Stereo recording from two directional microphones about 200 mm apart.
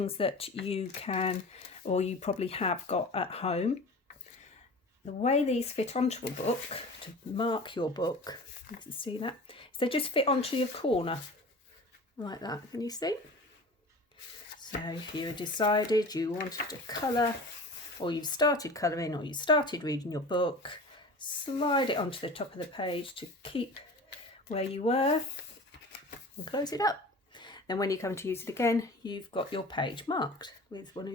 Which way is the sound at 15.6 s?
20° left (ahead or behind).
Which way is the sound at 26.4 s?
20° left (ahead or behind).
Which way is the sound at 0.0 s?
30° left (ahead or behind).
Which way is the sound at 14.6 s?
20° left (ahead or behind).